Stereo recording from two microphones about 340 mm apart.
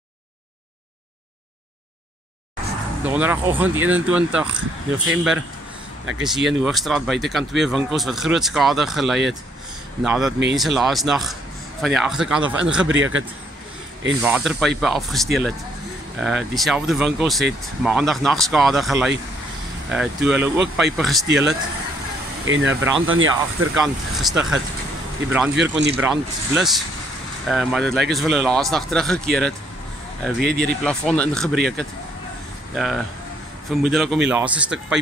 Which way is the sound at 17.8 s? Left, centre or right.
Centre.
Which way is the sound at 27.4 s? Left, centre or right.
Centre.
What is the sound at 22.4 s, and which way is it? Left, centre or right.
Speech, right.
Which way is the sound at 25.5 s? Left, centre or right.
Right.